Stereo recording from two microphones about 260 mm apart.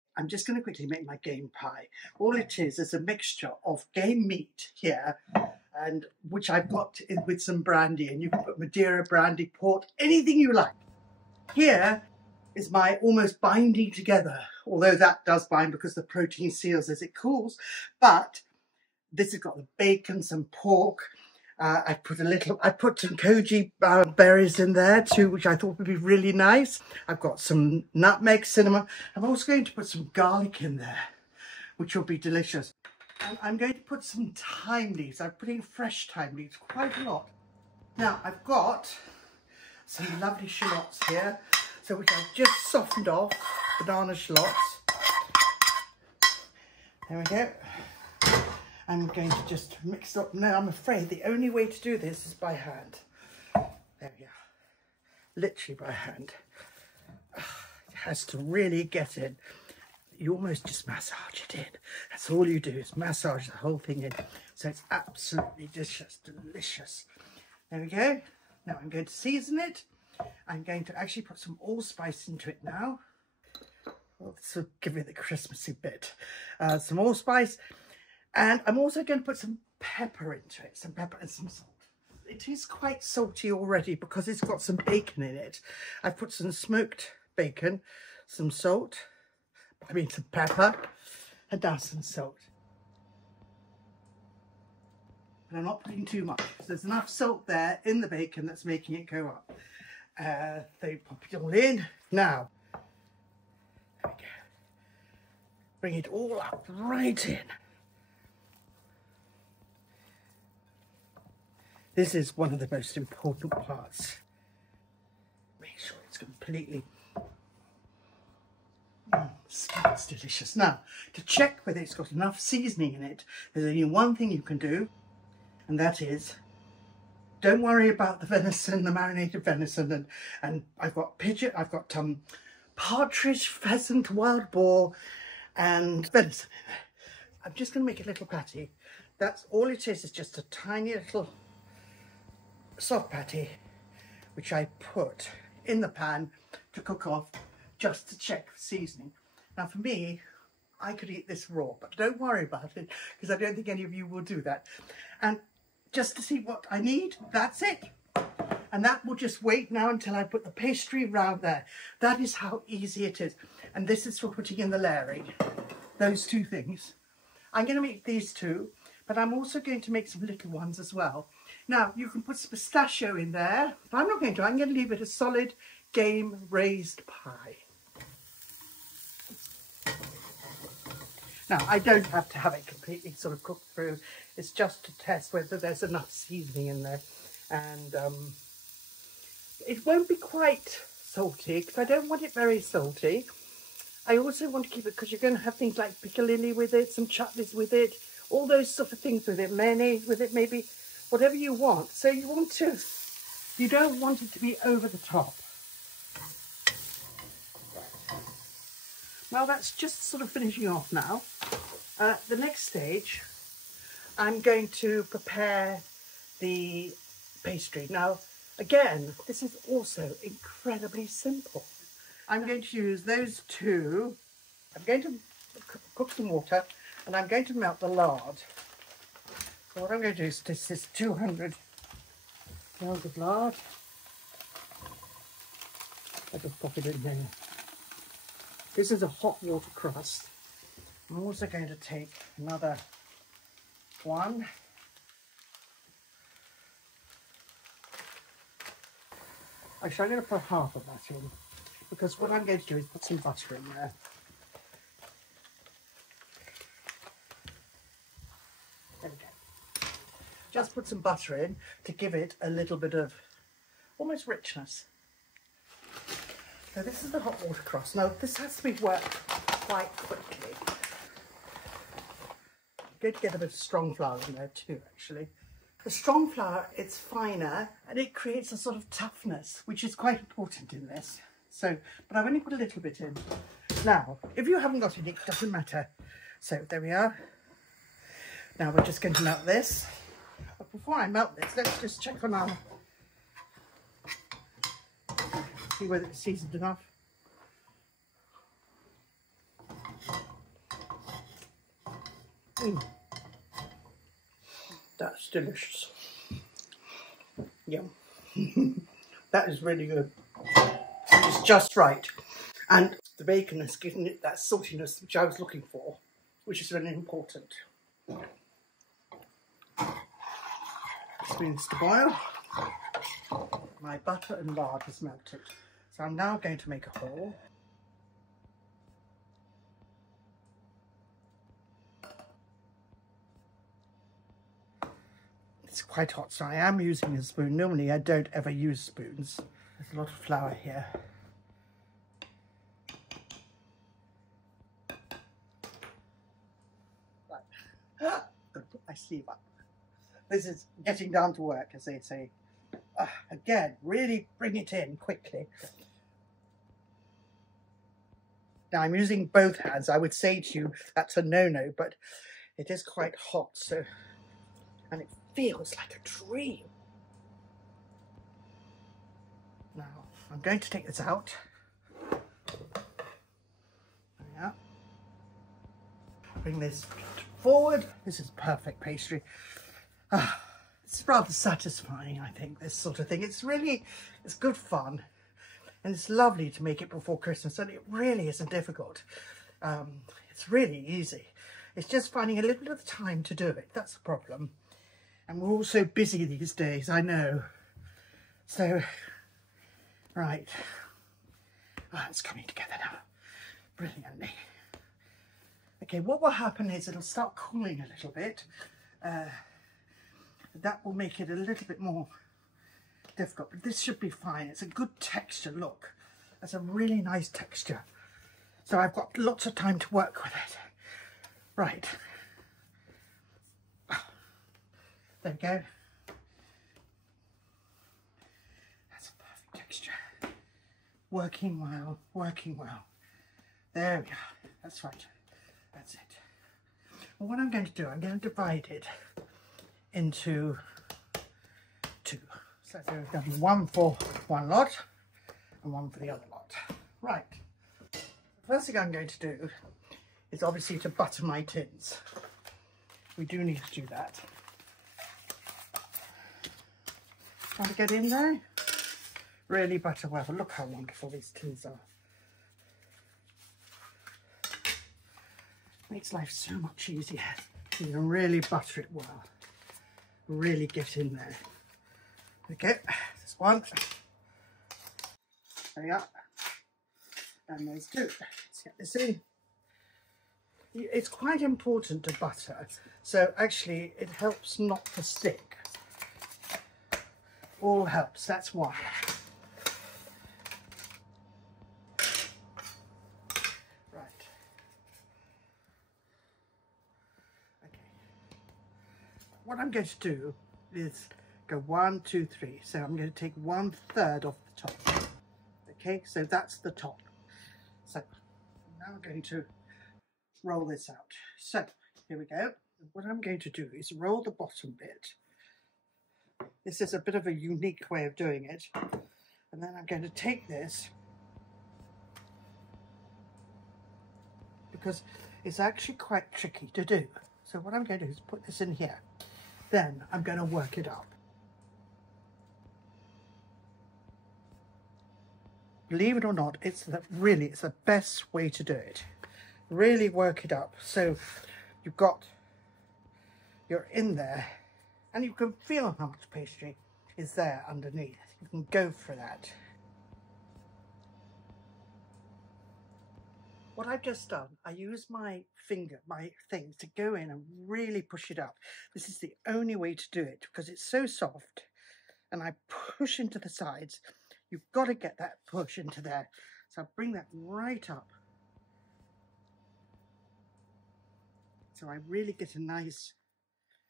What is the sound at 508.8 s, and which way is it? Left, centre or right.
Speech, centre.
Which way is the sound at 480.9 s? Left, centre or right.
Centre.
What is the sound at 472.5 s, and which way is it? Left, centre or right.
Speech, centre.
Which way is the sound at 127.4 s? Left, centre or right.
Centre.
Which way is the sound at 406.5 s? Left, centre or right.
Centre.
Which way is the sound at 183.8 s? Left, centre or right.
Centre.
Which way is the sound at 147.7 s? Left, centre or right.
Centre.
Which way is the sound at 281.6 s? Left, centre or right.
Centre.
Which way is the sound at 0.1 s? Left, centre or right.
Centre.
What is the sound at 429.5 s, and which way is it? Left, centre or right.
Whispering, centre.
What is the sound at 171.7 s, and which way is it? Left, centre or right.
Speech, centre.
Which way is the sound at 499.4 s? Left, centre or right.
Centre.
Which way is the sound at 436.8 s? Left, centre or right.
Centre.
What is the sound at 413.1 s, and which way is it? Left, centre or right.
Speech, centre.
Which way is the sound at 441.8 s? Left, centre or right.
Centre.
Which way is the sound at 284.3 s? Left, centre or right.
Centre.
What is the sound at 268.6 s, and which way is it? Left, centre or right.
A woman's voice, centre.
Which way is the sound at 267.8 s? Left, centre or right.
Centre.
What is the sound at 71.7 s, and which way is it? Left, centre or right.
Speech, centre.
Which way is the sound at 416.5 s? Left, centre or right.
Centre.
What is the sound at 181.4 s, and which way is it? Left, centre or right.
Speech, centre.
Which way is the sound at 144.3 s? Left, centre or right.
Centre.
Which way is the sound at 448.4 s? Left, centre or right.
Centre.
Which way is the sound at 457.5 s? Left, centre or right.
Centre.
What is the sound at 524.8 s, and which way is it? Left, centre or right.
Speech, centre.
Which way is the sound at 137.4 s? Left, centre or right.
Centre.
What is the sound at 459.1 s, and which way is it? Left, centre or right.
Speech, centre.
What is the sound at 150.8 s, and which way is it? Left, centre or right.
Speech, centre.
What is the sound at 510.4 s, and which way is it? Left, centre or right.
Speech, centre.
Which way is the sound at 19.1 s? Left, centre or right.
Centre.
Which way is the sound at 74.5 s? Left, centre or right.
Centre.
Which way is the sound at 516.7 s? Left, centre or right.
Centre.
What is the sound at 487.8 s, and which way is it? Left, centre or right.
Speech, centre.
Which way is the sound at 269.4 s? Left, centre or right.
Centre.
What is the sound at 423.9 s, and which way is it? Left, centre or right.
Dog, centre.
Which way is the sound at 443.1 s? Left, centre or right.
Centre.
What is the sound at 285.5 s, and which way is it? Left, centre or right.
A woman's voice, centre.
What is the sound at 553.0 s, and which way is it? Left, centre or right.
Vehicle, centre.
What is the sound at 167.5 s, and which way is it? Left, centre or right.
Speech, centre.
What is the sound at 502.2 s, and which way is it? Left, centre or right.
Speech, centre.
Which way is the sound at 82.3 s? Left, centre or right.
Centre.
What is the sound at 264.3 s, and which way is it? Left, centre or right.
A woman's voice, centre.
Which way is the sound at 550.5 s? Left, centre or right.
Centre.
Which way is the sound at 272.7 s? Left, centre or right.
Centre.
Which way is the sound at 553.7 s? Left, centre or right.
Centre.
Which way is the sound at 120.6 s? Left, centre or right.
Centre.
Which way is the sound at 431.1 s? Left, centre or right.
Centre.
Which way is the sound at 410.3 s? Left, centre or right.
Centre.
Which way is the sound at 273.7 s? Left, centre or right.
Centre.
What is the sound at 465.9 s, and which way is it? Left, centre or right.
Speech, centre.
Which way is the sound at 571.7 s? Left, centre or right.
Centre.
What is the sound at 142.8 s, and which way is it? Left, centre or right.
Speech, centre.